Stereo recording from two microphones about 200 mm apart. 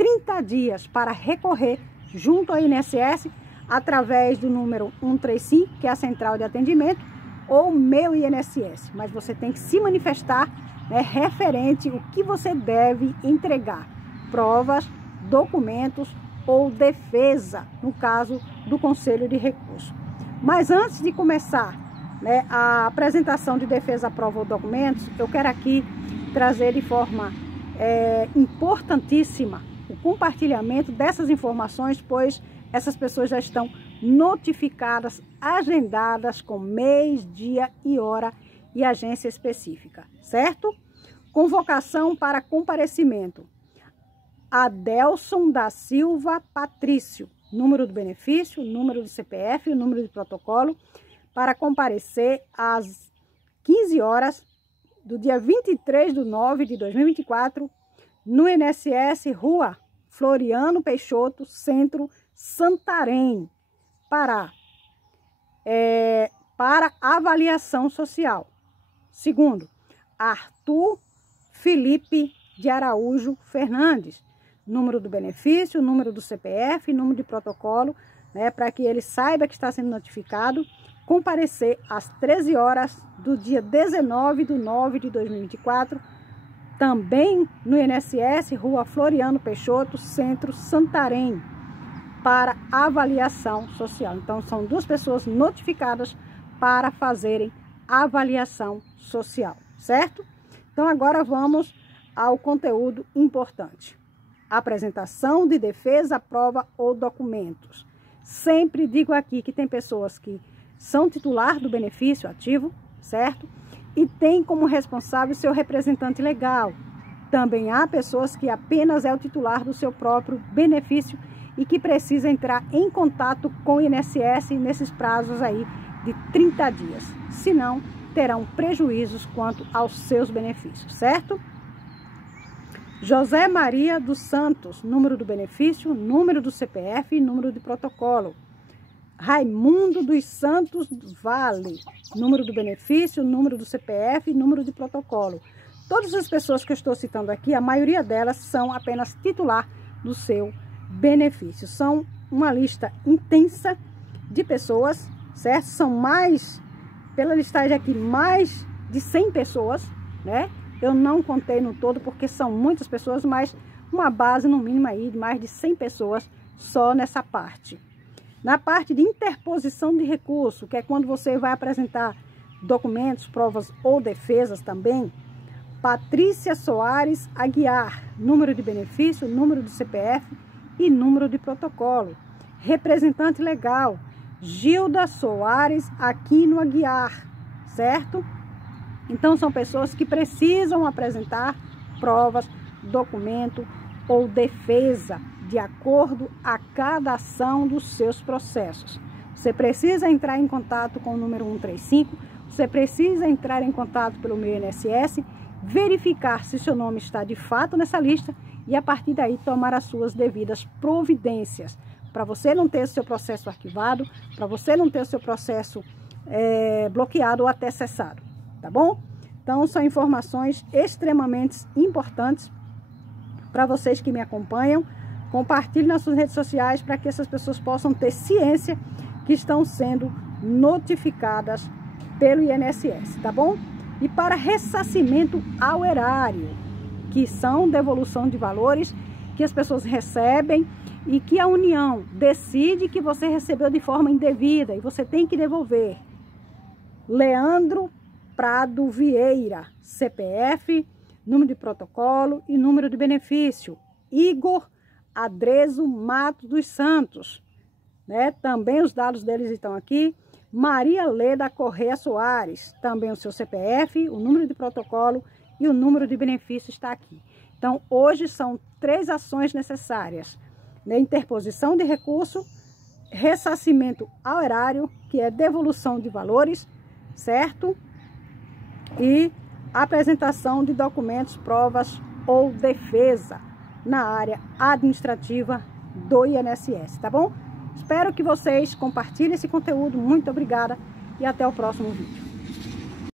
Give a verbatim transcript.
trinta dias para recorrer junto ao I N S S através do número um três cinco, que é a central de atendimento, ou Meu I N S S. Mas você tem que se manifestar, né, referente o que você deve entregar, provas, documentos ou defesa, no caso do Conselho de Recurso. Mas antes de começar, né, a apresentação de defesa, prova ou documentos, eu quero aqui trazer de forma é, importantíssima o compartilhamento dessas informações, pois essas pessoas já estão notificadas, agendadas com mês, dia e hora e agência específica, certo? Convocação para comparecimento. Adelson da Silva Patrício, número do benefício, número do C P F, número de protocolo, para comparecer às quinze horas do dia vinte e três de nove de dois mil e vinte e quatro, no I N S S, Rua Floriano Peixoto, Centro, Santarém, Pará, é, para avaliação social. Segundo, Arthur Felipe de Araújo Fernandes, número do benefício, número do C P F, número de protocolo, né, para que ele saiba que está sendo notificado, comparecer às treze horas do dia dezenove de nove de dois mil e vinte e quatro, também no I N S S, Rua Floriano Peixoto, Centro, Santarém, para avaliação social. Então, são duas pessoas notificadas para fazerem avaliação social, certo? Então, agora vamos ao conteúdo importante. Apresentação de defesa, prova ou documentos. Sempre digo aqui que tem pessoas que são titular do benefício ativo, certo? E tem como responsável seu representante legal. Também há pessoas que apenas é o titular do seu próprio benefício e que precisa entrar em contato com o I N S S nesses prazos aí de trinta dias. Senão, terão prejuízos quanto aos seus benefícios, certo? José Maria dos Santos, número do benefício, número do C P F e número de protocolo. Raimundo dos Santos Vale, número do benefício, número do C P F e número de protocolo. Todas as pessoas que eu estou citando aqui, a maioria delas são apenas titular do seu benefício. São uma lista intensa de pessoas, certo? São mais, pela listagem aqui, mais de cem pessoas, né? Eu não contei no todo porque são muitas pessoas, mas uma base no mínimo aí de mais de cem pessoas só nessa parte. Na parte de interposição de recurso, que é quando você vai apresentar documentos, provas ou defesas também, Patrícia Soares Aguiar, número de benefício, número do C P F e número de protocolo. Representante legal, Gilda Soares Aquino Aguiar, certo? Então, são pessoas que precisam apresentar provas, documento ou defesa de acordo a cada ação dos seus processos. Você precisa entrar em contato com o número um três cinco, você precisa entrar em contato pelo Meu I N S S, verificar se seu nome está de fato nessa lista e a partir daí tomar as suas devidas providências para você não ter o seu processo arquivado, para você não ter o seu processo é, bloqueado ou até cessado, tá bom? Então, são informações extremamente importantes para vocês que me acompanham. Compartilhe nas suas redes sociais para que essas pessoas possam ter ciência que estão sendo notificadas pelo I N S S, tá bom? E para ressarcimento ao erário, que são devolução de valores que as pessoas recebem e que a União decide que você recebeu de forma indevida e você tem que devolver. Leandro Prado Vieira, C P F, número de protocolo e número de benefício. Igor Adrezo Mato dos Santos, né? Também os dados deles estão aqui. Maria Leda Correia Soares, também o seu C P F, o número de protocolo e o número de benefício está aqui. Então, hoje são três ações necessárias, né? Interposição de recurso, ressarcimento ao erário, que é devolução de valores, certo? E apresentação de documentos, provas ou defesa na área administrativa do I N S S, tá bom? Espero que vocês compartilhem esse conteúdo. Muito obrigada e até o próximo vídeo.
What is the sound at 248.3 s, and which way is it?
Speech, 10° left (ahead or behind).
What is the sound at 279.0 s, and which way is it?
Speech, 10° left (ahead or behind).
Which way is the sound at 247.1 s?
10° left (ahead or behind).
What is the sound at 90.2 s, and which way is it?
A woman's voice, 10° left (ahead or behind).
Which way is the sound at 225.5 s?
10° left (ahead or behind).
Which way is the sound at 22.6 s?
10° left (ahead or behind).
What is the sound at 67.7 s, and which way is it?
A woman's voice, 10° left (ahead or behind).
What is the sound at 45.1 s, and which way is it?
Speech, 10° left (ahead or behind).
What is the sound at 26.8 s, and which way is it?
Speech, centre (ahead or behind).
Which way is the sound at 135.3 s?
10° left (ahead or behind).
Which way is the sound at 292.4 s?
60° left (ahead or behind).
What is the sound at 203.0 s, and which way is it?
Speech, 10° left (ahead or behind).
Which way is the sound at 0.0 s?
10° left (ahead or behind).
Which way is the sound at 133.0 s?
10° left (ahead or behind).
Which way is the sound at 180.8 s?
10° left (ahead or behind).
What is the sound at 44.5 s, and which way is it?
Speech, 10° left (ahead or behind).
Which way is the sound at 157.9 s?
15° left (ahead or behind).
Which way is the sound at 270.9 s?
10° left (ahead or behind).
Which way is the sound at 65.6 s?
10° left (ahead or behind).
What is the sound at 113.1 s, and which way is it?
A woman's voice, 10° left (ahead or behind).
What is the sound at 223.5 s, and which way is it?
Speech, 10° left (ahead or behind).